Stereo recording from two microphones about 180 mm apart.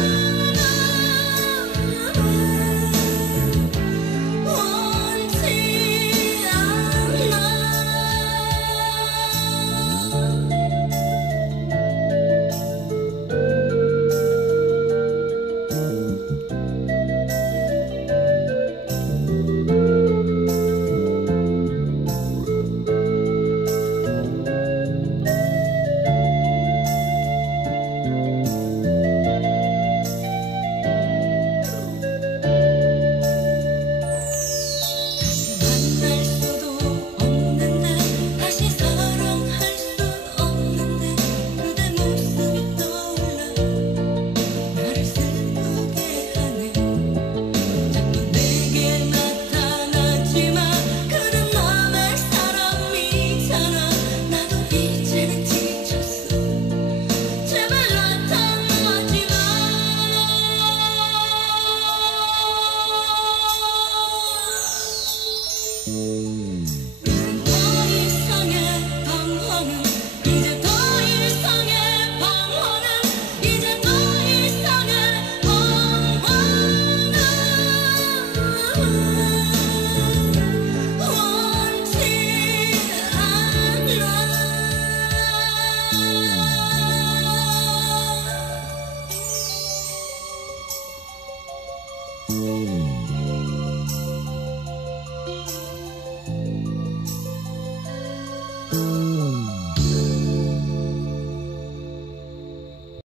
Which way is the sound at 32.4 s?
45° right (ahead or behind).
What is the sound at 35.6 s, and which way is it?
Music, 30° right (ahead or behind).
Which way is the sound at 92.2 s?
35° right (ahead or behind).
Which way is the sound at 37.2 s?
40° right (ahead or behind).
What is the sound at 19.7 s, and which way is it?
Music, 35° right (ahead or behind).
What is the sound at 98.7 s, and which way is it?
Music, 30° right (ahead or behind).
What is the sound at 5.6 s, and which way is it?
Music, 30° right (ahead or behind).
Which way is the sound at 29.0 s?
30° right (ahead or behind).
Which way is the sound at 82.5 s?
30° right (ahead or behind).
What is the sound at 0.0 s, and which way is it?
Music, 30° right (ahead or behind).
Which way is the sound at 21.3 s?
35° right (ahead or behind).